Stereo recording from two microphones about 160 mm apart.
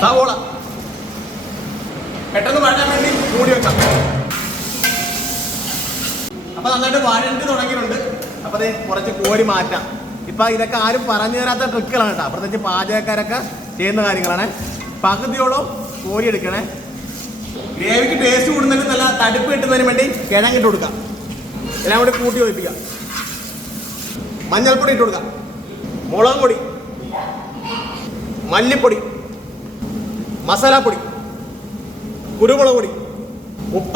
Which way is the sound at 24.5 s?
20° right (ahead or behind).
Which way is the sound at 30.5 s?
5° right (ahead or behind).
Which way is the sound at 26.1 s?
Centre (ahead or behind).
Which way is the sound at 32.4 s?
10° right (ahead or behind).